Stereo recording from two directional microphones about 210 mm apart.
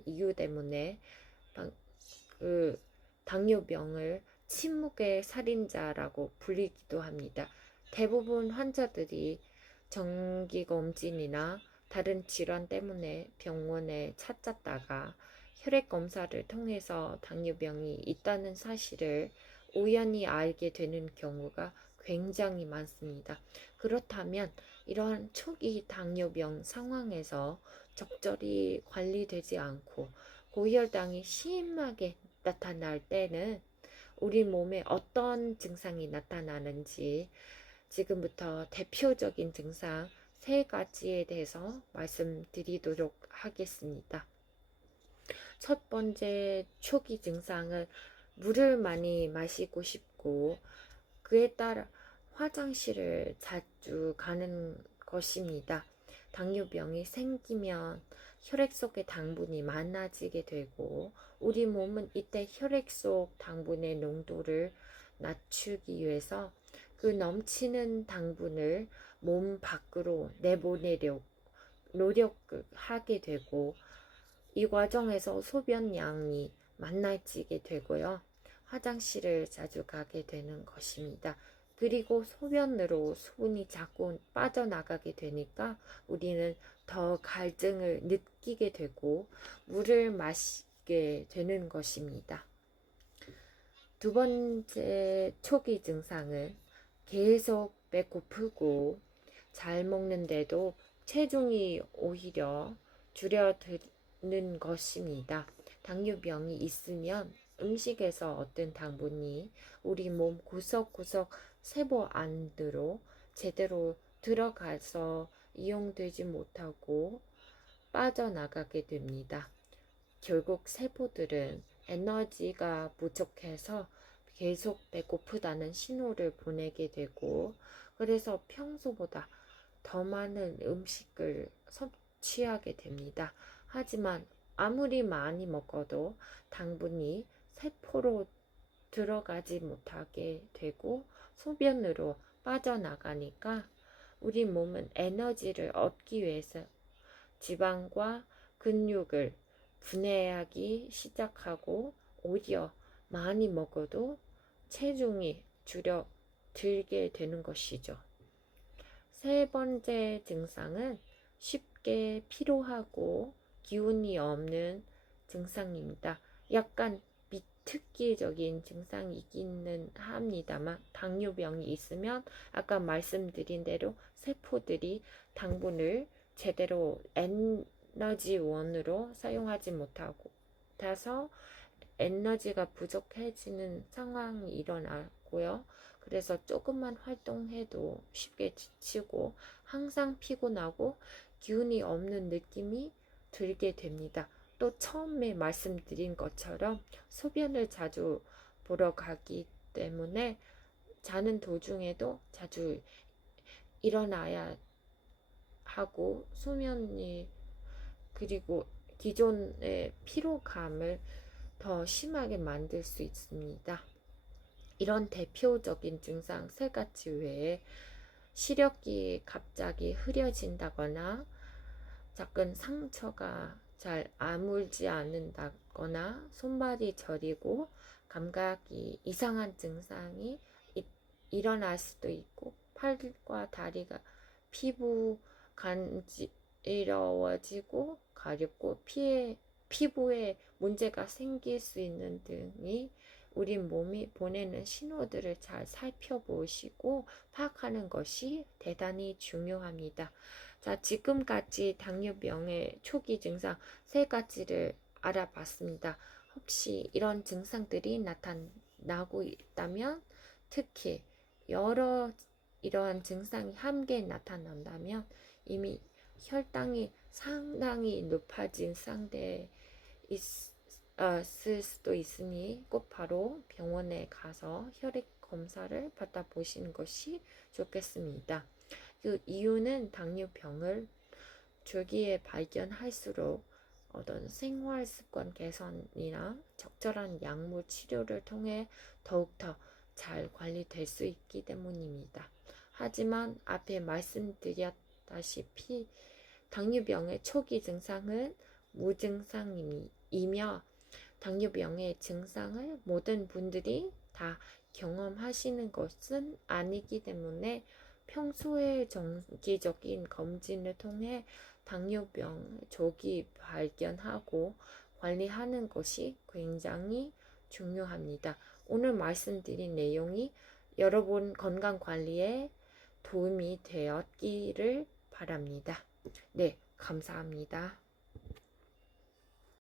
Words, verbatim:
이유 때문에 그 당뇨병을 침묵의 살인자라고 불리기도 합니다. 대부분 환자들이 정기검진이나 다른 질환 때문에 병원에 찾았다가 혈액검사를 통해서 당뇨병이 있다는 사실을 우연히 알게 되는 경우가 굉장히 많습니다. 그렇다면 이러한 초기 당뇨병 상황에서 적절히 관리되지 않고 고혈당이 심하게 나타날 때는 우리 몸에 어떤 증상이 나타나는지 지금부터 대표적인 증상 세 가지에 대해서 말씀드리도록 하겠습니다. 첫 번째 초기 증상은 물을 많이 마시고 싶고 그에 따라 화장실을 자주 가는 것입니다. 당뇨병이 생기면 혈액 속의 당분이 많아지게 되고 우리 몸은 이때 혈액 속 당분의 농도를 낮추기 위해서 그 넘치는 당분을 몸 밖으로 내보내려고 노력하게 되고 이 과정에서 소변량이 많아지게 되고요. 화장실을 자주 가게 되는 것입니다. 그리고 소변으로 수분이 자꾸 빠져나가게 되니까 우리는 더 갈증을 느끼게 되고 물을 마시게 되는 것입니다. 두 번째 초기 증상은 계속 배고프고 잘 먹는데도 체중이 오히려 줄어드는 것입니다. 당뇨병이 있으면 음식에서 어떤 당분이 우리 몸 구석구석 세포 안으로 제대로 들어가서 이용되지 못하고 빠져나가게 됩니다. 결국 세포들은 에너지가 부족해서 계속 배고프다는 신호를 보내게 되고 그래서 평소보다 더 많은 음식을 섭취하게 됩니다. 하지만 아무리 많이 먹어도 당분이 세포로 들어가지 못하게 되고 소변으로 빠져나가니까 우리 몸은 에너지를 얻기 위해서 지방과 근육을 분해하기 시작하고 오히려 많이 먹어도 체중이 줄어들게 되는 것이죠. 세 번째 증상은 쉽게 피로하고 기운이 없는 증상입니다. 약간 비특기적인 증상이기는 합니다만 당뇨병이 있으면 아까 말씀드린 대로 세포들이 당분을 제대로 에너지원으로 사용하지 못하고 타서 에너지가 부족해지는 상황이 일어나고요. 그래서 조금만 활동해도 쉽게 지치고 항상 피곤하고 기운이 없는 느낌이 들게 됩니다. 또 처음에 말씀드린 것처럼 소변을 자주 보러 가기 때문에 자는 도중에도 자주 일어나야 하고 수면이 그리고 기존의 피로감을 더 심하게 만들 수 있습니다. 이런 대표적인 증상 세 가지 외에 시력이 갑자기 흐려진다거나 작은 상처가 잘 아물지 않는다거나 손발이 저리고 감각이 이상한 증상이 이, 일어날 수도 있고 팔과 다리가 피부 간지러워지고 가렵고 피에, 피부에 문제가 생길 수 있는 등이 우리 몸이 보내는 신호들을 잘 살펴보시고 파악하는 것이 대단히 중요합니다. 자, 지금까지 당뇨병의 초기 증상 세 가지를 알아봤습니다. 혹시 이런 증상들이 나타나고 있다면, 특히 여러 이러한 증상이 함께 나타난다면 이미 혈당이 상당히 높아진 상태에 있을 수도 있으니 꼭 바로 병원에 가서 혈액 검사를 받아보시는 것이 좋겠습니다. 그 이유는 당뇨병을 조기에 발견할수록 어떤 생활 습관 개선이나 적절한 약물 치료를 통해 더욱더 잘 관리될 수 있기 때문입니다. 하지만 앞에 말씀드렸다시피 당뇨병의 초기 증상은 무증상이며 당뇨병의 증상을 모든 분들이 다 경험하시는 것은 아니기 때문에 평소에 정기적인 검진을 통해 당뇨병 조기 발견하고 관리하는 것이 굉장히 중요합니다. 오늘 말씀드린 내용이 여러분 건강관리에 도움이 되었기를 바랍니다. 네, 감사합니다.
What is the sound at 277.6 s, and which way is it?
A woman's voice, 5° left (ahead or behind).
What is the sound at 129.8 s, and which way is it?
Speech, 5° left (ahead or behind).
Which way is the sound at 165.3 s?
5° left (ahead or behind).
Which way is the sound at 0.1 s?
5° left (ahead or behind).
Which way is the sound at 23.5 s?
5° left (ahead or behind).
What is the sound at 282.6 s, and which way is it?
Speech, 5° left (ahead or behind).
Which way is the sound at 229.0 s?
5° left (ahead or behind).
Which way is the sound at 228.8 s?
20° right (ahead or behind).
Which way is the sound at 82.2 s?
5° left (ahead or behind).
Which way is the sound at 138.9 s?
10° left (ahead or behind).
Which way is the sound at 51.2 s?
10° left (ahead or behind).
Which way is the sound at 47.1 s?
5° left (ahead or behind).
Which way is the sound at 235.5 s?
5° left (ahead or behind).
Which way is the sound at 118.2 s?
5° left (ahead or behind).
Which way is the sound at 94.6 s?
5° left (ahead or behind).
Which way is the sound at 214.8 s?
5° left (ahead or behind).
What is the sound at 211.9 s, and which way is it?
A woman's voice, 5° left (ahead or behind).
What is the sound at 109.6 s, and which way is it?
A woman's voice, 5° left (ahead or behind).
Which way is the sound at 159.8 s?
5° left (ahead or behind).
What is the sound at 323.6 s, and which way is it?
A woman's voice, 5° left (ahead or behind).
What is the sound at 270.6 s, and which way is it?
A woman's voice, 5° left (ahead or behind).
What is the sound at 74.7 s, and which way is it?
Speech, 5° left (ahead or behind).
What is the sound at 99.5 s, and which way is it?
A woman's voice, 5° left (ahead or behind).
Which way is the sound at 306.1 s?
5° left (ahead or behind).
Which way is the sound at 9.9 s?
5° left (ahead or behind).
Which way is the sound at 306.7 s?
5° left (ahead or behind).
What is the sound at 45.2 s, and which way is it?
Speech, 10° left (ahead or behind).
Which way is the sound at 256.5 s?
5° left (ahead or behind).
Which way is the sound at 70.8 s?
5° left (ahead or behind).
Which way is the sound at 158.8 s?
5° left (ahead or behind).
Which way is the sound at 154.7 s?
5° left (ahead or behind).